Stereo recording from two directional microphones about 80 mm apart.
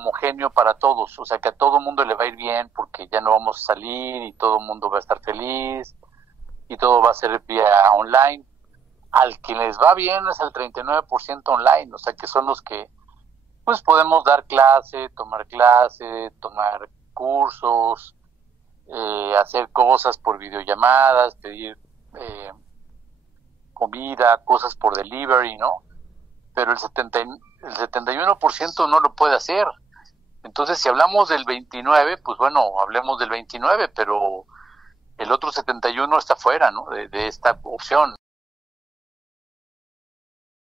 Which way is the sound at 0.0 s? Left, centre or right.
Right.